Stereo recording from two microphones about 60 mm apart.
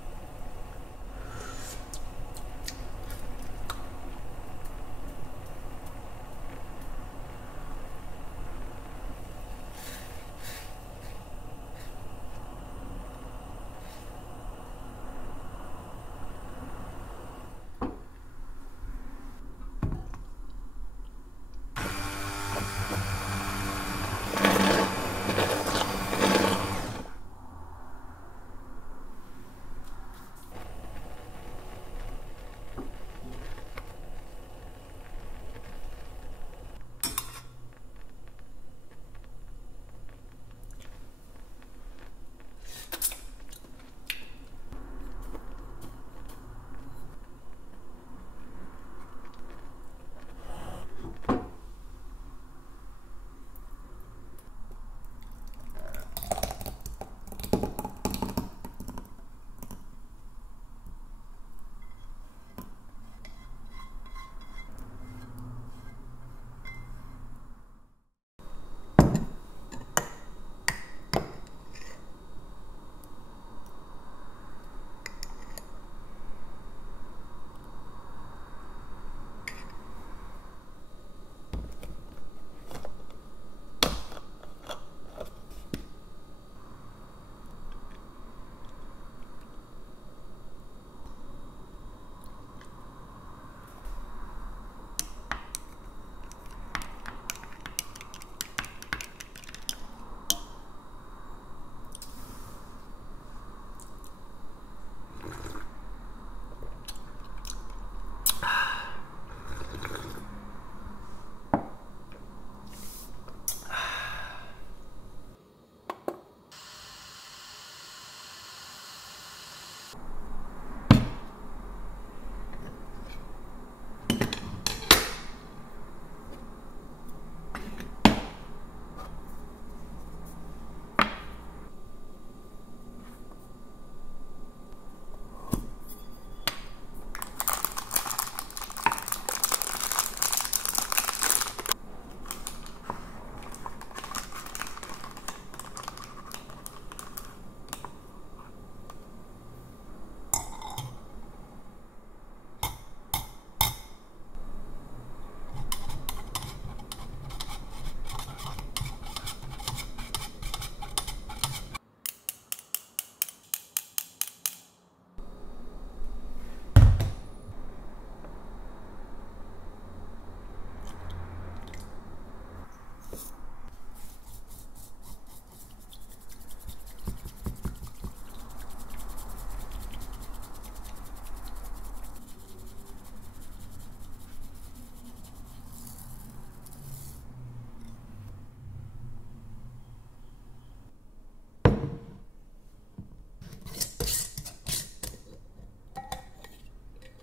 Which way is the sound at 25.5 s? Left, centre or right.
Centre.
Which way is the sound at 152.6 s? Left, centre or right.
Centre.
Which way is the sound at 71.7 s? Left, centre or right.
Centre.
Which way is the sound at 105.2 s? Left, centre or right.
Left.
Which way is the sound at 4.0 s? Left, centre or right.
Centre.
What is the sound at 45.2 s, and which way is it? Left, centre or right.
Vehicle, centre.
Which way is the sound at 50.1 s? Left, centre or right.
Centre.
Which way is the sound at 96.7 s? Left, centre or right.
Centre.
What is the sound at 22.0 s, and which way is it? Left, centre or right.
Vehicle, centre.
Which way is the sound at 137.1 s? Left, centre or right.
Left.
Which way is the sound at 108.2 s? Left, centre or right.
Left.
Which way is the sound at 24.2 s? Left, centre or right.
Centre.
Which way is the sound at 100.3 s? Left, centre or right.
Centre.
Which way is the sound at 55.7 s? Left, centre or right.
Right.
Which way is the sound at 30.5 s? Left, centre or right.
Centre.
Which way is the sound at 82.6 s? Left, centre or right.
Centre.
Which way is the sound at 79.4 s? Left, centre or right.
Centre.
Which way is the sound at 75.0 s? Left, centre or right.
Centre.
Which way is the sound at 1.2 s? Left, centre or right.
Centre.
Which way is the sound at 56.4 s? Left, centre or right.
Right.